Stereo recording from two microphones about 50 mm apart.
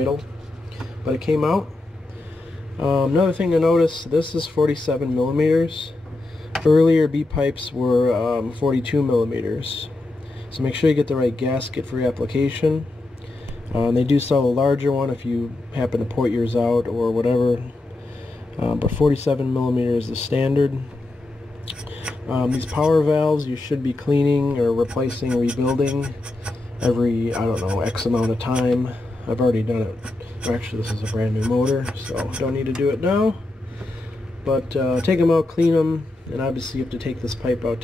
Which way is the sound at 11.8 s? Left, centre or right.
Right.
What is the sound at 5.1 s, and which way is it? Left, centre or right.
Speech, centre.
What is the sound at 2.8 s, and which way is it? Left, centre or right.
Speech, centre.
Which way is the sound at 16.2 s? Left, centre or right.
Centre.